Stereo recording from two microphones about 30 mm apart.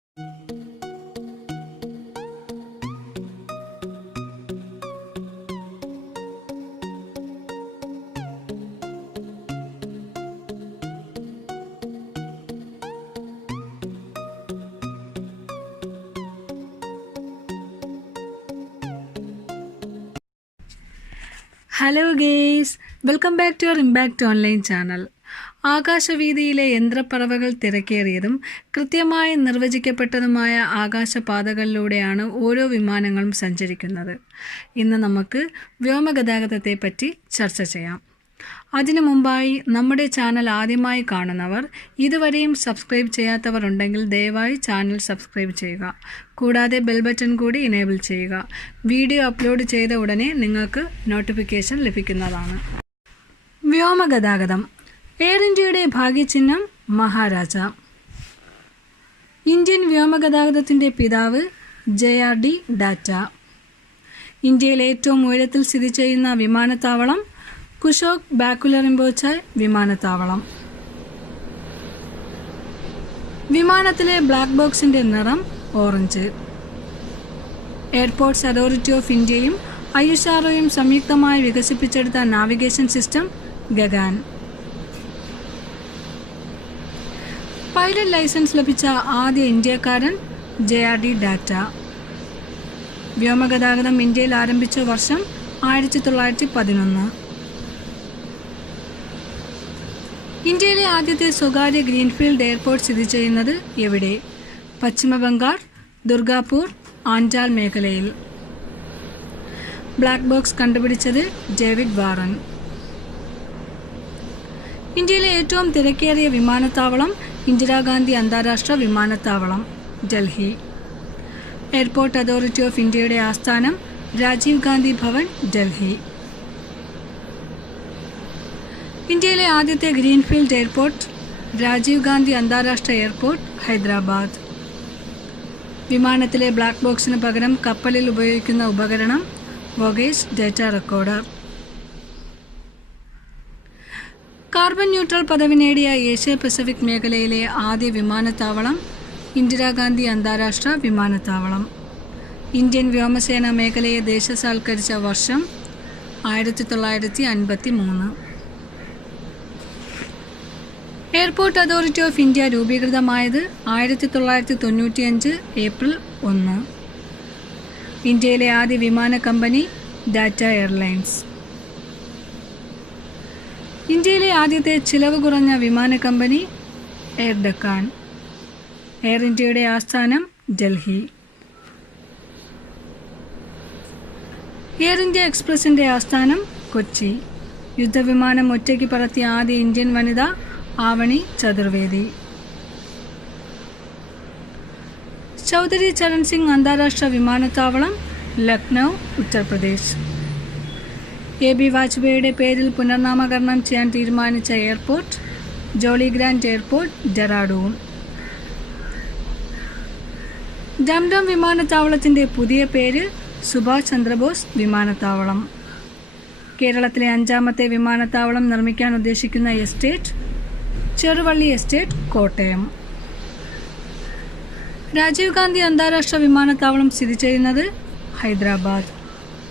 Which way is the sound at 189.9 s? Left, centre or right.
Left.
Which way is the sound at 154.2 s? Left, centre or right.
Left.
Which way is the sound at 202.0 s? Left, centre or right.
Left.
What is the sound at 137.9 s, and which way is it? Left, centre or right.
Speech, left.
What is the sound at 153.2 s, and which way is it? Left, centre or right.
Speech, left.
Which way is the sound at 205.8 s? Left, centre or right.
Left.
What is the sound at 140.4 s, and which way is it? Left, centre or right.
Speech, left.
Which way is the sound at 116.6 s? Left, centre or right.
Left.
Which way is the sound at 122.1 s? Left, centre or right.
Left.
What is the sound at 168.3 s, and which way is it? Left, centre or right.
Speech, left.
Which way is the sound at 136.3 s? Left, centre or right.
Left.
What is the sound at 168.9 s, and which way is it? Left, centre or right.
Speech, left.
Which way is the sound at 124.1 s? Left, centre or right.
Left.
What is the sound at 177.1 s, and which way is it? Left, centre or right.
Speech, left.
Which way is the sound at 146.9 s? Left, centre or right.
Left.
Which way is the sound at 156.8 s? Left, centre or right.
Centre.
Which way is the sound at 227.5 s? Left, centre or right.
Left.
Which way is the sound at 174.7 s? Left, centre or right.
Left.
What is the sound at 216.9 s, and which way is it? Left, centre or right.
Speech, left.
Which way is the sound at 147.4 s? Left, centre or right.
Left.